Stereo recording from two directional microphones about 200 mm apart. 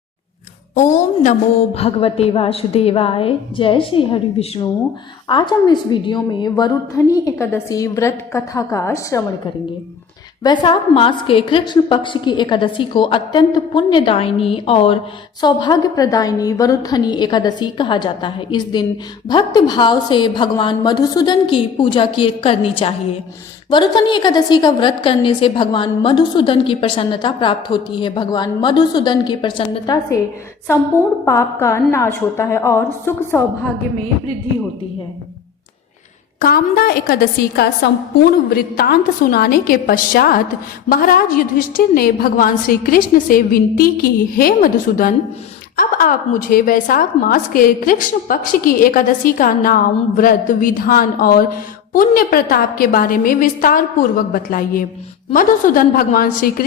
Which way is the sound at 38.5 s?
50° left (ahead or behind).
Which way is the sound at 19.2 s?
20° left (ahead or behind).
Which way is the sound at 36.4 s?
45° left (ahead or behind).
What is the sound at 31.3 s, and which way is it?
A woman's voice, 15° left (ahead or behind).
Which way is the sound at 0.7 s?
35° left (ahead or behind).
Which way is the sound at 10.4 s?
20° left (ahead or behind).